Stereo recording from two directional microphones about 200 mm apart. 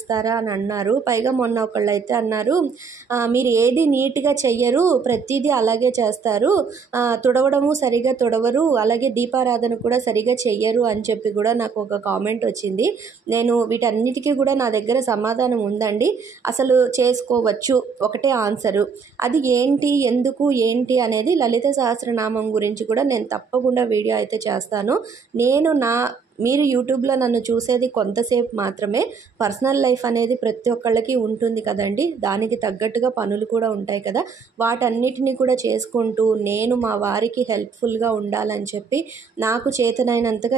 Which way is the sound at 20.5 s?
15° right (ahead or behind).